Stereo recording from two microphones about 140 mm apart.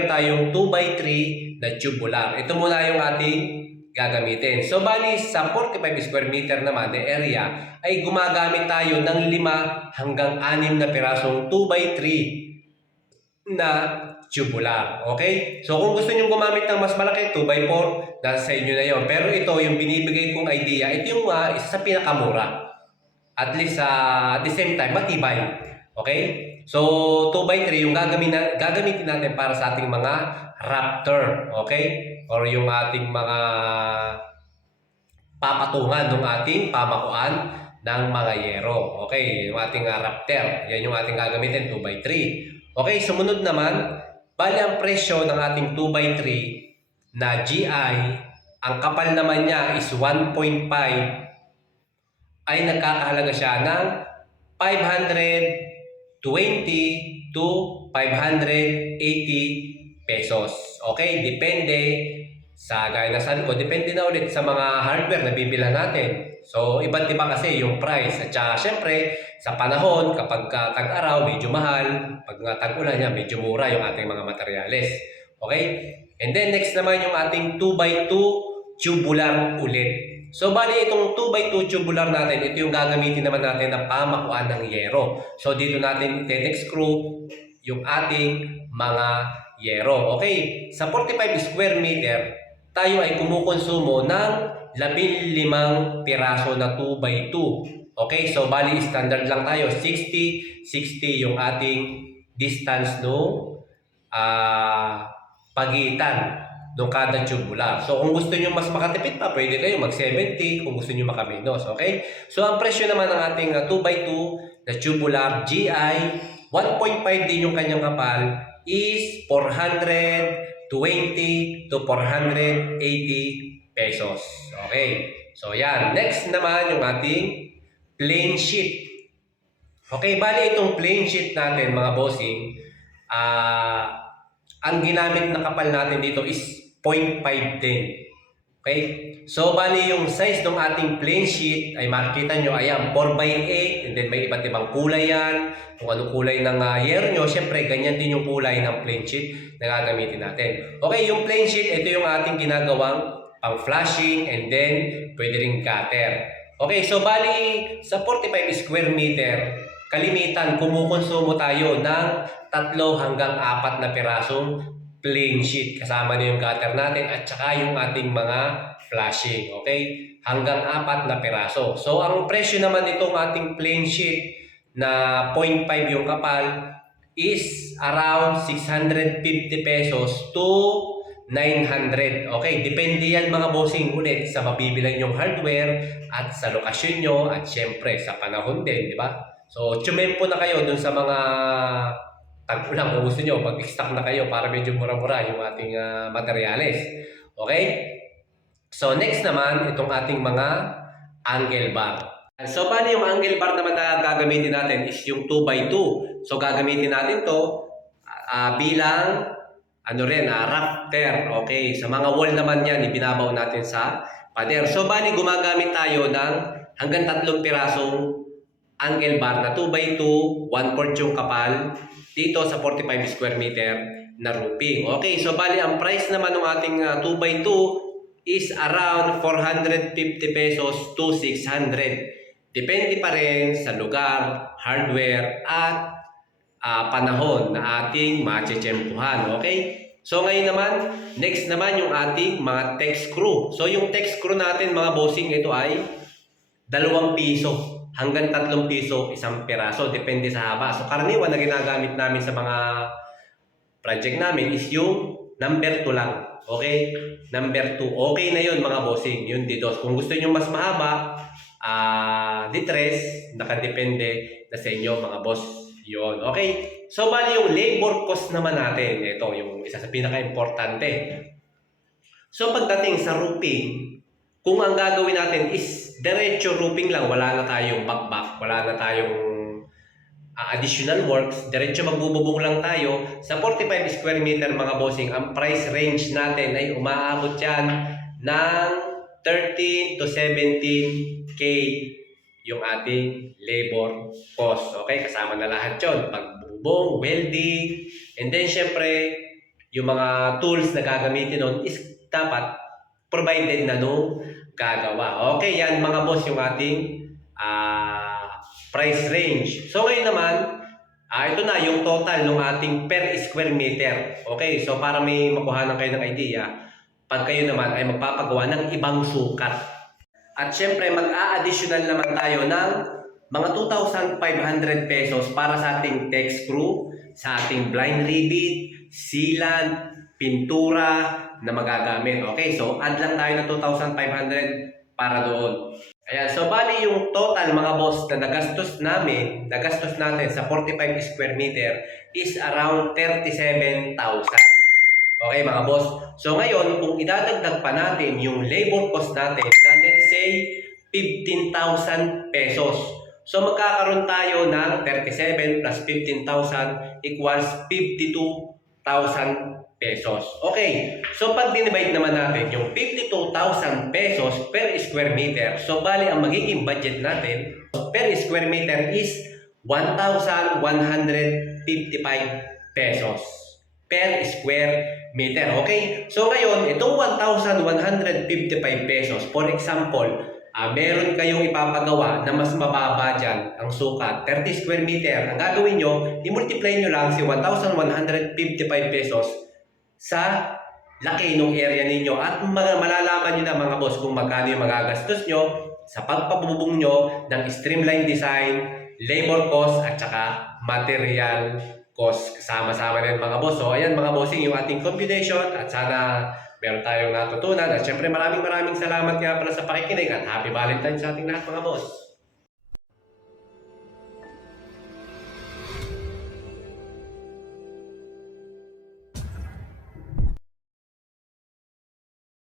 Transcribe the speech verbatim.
tayong two by three na tubular. Ito muna yung ating gagamitin. So, bali, sa forty-five square meter naman na area, ay gumagamit tayo ng lima hanggang anim na pirasong two by three na tubular. Okay? So, kung gusto nyo gumamit ng mas malaki, two by four, nasa sa inyo na yun. Pero ito, yung binibigay kong idea, ito yung uh, isa sa pinakamura. At least, uh, at the same time, matibay. Okay? So, two by three yung gagamitin, gagamitin natin para sa ating mga raptor, okay? Or yung ating mga papatungan ng ating pamakuan ng mga yero, okay? Yung ating uh, raptor, yan yung ating gagamitin, two by three. Okay, sumunod naman, bali ang presyo ng ating two by three na G I, ang kapal naman niya is one point five, ay nagkakahalaga siya ng five hundred twenty to five hundred eighty pesos. Okay? Depende sa gaya na saan ko. Depende na ulit sa mga hardware na bibilhan natin. So, iba't iba kasi yung price. At saka, syempre, sa panahon, kapag uh, tag-araw, medyo mahal. Pag uh, tag-ulan niya, medyo mura yung ating mga materyales. Okay? And then, next naman yung ating two by two tubular ulit. So, bali itong two by two tubular natin, ito yung gagamitin naman natin na pamakuan ng yero. So, dito natin ite-neck screw yung ating mga yero. Okay? Sa forty-five square meter, tayo ay kumukonsumo ng labing limang piraso na two by two. Okay? So, bali standard lang tayo. sixty sixty yung ating distance no uh, pagitan ng kada tubular. So, kung gusto nyo mas makatipid pa, pwede kayo mag seventy kung gusto nyo makaminus. Okay? So, ang presyo naman ng ating uh, two by two na tubular G I, one point five din yung kanyang kapal, is four hundred twenty to four hundred eighty pesos. Okay? So, yan. Next naman yung ating plain sheet. Okay? Bali, itong plain sheet natin, mga bossing, ah... Uh, ang ginamit na kapal natin dito is zero point five din. Okay? So, bali yung size ng ating plain sheet ay makikita nyo, ayan, four by eight. And then may iba't ibang kulay yan. Kung anong kulay ng uh, yero nyo, syempre, ganyan din yung kulay ng plain sheet na gagamitin natin. Okay, yung plain sheet, ito yung ating ginagawang pang flashing and then pwede rin cutter. Okay, so bali sa forty-five square meter, kalimitan, kumukonsumo tayo ng tatlo hanggang apat na pirasong plain sheet. Kasama na yung cutter natin at saka yung ating mga flashing. Okay? Hanggang apat na piraso. So, ang presyo naman itong ating plain sheet na zero point five yung kapal is around six hundred fifty pesos to nine hundred. Okay? Depende yan mga bossing ulit sa mabibilan yung hardware at sa lokasyon nyo at syempre sa panahon din. Di ba? So, tumempo na kayo dun sa mga tag-ulang kung gusto nyo, mag-stock na kayo para medyo mura-mura yung ating uh, materyales. Okay? So, next naman, itong ating mga angle bar. So, paano yung angle bar naman na gagamitin natin is yung two by two. So, gagamitin natin to uh, bilang ano rin, uh, rafter. Okay? Sa mga wall naman yan, ibinabaw natin sa pader. So, bali gumagamit tayo ng hanggang tatlong pirasong angle bar na two by two, one-fourth yung kapal dito sa forty-five square meter na roofing. Okay, so bali ang price naman ng ating uh, two by two is around four hundred fifty pesos to six hundred. Depende pa rin sa lugar, hardware, at uh, panahon na ating matchempuhan. Okay? So ngayon naman, next naman yung ating mga tech screw. So yung tech screw natin mga bossing, ito ay dalawang piso hanggang tatlong piso isang piraso. Depende sa haba. So karaniwan na ginagamit namin sa mga project namin is yung number two lang. Okay? Number two. Okay na yun mga bossing. Yun dito. Kung gusto nyo mas mahaba, uh, ditres, nakadepende na sa inyo mga boss. Yun. Okay? So, bali yung labor cost naman natin. Ito, yung isa sa pinaka-importante. So, pagdating sa roofing, kung ang gagawin natin is diretso roofing lang, wala na tayong back-back, wala na tayong uh, additional works, diretso magbububong lang tayo, sa forty-five square meter mga bossing, ang price range natin ay umaabot yan ng thirteen to seventeen K yung ating labor cost. Okay, kasama na lahat yun. Pagbubong, welding, and then syempre, yung mga tools na gagamitin nun is dapat provided na nung gagawa. Okay, yan mga boss yung ating uh, price range. So ngayon naman, uh, ito na yung total ng ating per square meter. Okay, so para may makuha kayo ng idea, pag kayo naman ay magpapagawa ng ibang sukat. At syempre, mag-a-additional naman tayo ng mga two thousand five hundred pesos para sa ating tech screw, sa ating blind rivet, sealant, pintura na magagamit. Okay, so add lang tayo ng two thousand five hundred para doon. Ayan, so bali yung total mga boss na nagastos namin, nagastos natin sa forty-five square meter is around thirty-seven thousand. Okay mga boss. So ngayon, kung idadagdag pa natin yung labor cost natin na let's say fifteen thousand pesos. So magkakaroon tayo ng thirty-seven plus fifteen thousand equals fifty-two thousand pesos. Okay. So pag dinivide naman natin yung fifty-two thousand pesos per square meter. So bali ang magiging budget natin per square meter is one thousand one hundred fifty-five pesos per square meter. Okay? So ngayon, itong one thousand one hundred fifty-five pesos, for example, uh, meron kayong ipapagawa na mas mababa dyan, ang sukat, thirty square meter. Ang gagawin nyo, i-multiply nyo lang si one thousand one hundred fifty-five pesos sa laki ng area ninyo at malalaman nyo na mga boss kung magkano yung magagastos nyo sa pagpabubong nyo ng streamline design, labor cost, at saka material cost. Kasama-sama din mga boss. So ayan mga bossing yung ating computation at sana meron tayong natutunan. At syempre maraming maraming salamat nga pala sa pakikinig at happy Valentine's sa ating lahat mga boss.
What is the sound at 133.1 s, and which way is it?
A man's voice, 25° right (ahead or behind).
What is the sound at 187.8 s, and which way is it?
A man's voice, 35° right (ahead or behind).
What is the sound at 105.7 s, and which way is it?
Speech, 30° right (ahead or behind).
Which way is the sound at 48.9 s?
30° right (ahead or behind).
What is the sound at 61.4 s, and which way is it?
A man's voice, 35° right (ahead or behind).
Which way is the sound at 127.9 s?
25° right (ahead or behind).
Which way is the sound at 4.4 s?
30° right (ahead or behind).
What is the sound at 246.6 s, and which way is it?
A man's voice, 20° right (ahead or behind).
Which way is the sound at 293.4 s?
10° right (ahead or behind).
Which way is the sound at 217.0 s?
35° right (ahead or behind).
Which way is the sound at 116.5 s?
25° right (ahead or behind).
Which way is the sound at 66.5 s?
35° right (ahead or behind).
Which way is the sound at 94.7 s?
30° right (ahead or behind).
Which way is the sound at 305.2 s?
10° right (ahead or behind).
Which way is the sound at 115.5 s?
30° right (ahead or behind).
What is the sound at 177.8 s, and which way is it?
Speech, 30° right (ahead or behind).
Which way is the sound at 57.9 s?
35° right (ahead or behind).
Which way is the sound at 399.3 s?
15° right (ahead or behind).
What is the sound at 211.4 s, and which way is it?
A man's voice, 30° right (ahead or behind).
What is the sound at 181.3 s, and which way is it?
A man's voice, 35° right (ahead or behind).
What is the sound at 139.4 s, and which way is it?
A man's voice, 25° right (ahead or behind).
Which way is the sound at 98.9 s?
35° right (ahead or behind).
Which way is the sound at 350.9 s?
15° right (ahead or behind).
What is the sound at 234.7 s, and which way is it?
Speech, 35° right (ahead or behind).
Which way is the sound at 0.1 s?
30° right (ahead or behind).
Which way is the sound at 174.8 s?
35° right (ahead or behind).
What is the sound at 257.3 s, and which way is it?
Speech, 20° right (ahead or behind).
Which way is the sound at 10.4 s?
35° right (ahead or behind).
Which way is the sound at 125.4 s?
25° right (ahead or behind).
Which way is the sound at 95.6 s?
30° right (ahead or behind).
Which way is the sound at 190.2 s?
35° right (ahead or behind).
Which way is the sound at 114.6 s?
30° right (ahead or behind).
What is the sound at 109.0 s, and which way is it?
Speech, 35° right (ahead or behind).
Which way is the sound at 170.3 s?
35° right (ahead or behind).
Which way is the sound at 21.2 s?
30° right (ahead or behind).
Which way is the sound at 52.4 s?
35° right (ahead or behind).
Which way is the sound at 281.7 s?
10° right (ahead or behind).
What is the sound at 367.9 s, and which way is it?
Mantra, 15° right (ahead or behind).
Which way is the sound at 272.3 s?
10° right (ahead or behind).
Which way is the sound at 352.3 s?
15° right (ahead or behind).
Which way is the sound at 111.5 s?
35° right (ahead or behind).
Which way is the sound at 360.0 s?
15° right (ahead or behind).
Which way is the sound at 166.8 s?
40° right (ahead or behind).